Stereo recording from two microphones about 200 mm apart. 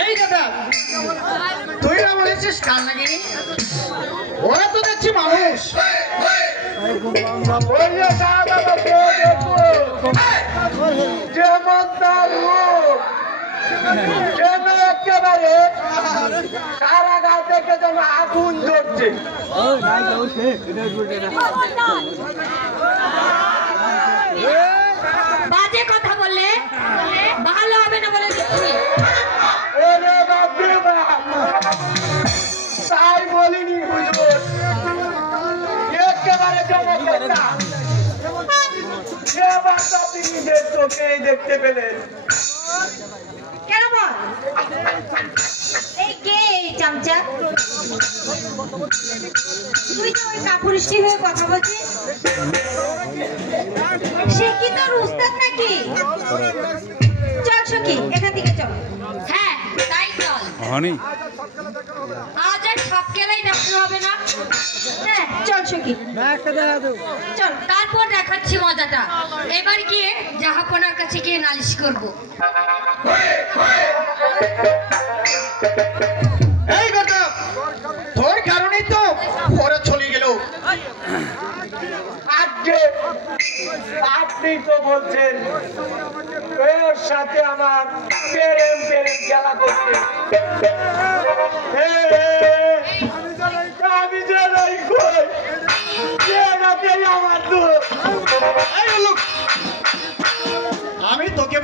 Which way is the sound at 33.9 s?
55° left (ahead or behind).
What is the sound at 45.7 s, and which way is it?
Children playing, 55° left (ahead or behind).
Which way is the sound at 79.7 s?
25° left (ahead or behind).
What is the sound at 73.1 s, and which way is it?
Battle cry, 30° left (ahead or behind).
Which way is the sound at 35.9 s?
55° left (ahead or behind).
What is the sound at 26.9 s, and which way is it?
Chatter, 35° left (ahead or behind).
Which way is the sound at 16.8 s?
55° left (ahead or behind).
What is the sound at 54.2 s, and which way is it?
Speech, 35° left (ahead or behind).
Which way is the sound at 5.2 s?
35° left (ahead or behind).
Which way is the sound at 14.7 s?
50° left (ahead or behind).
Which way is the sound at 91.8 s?
35° left (ahead or behind).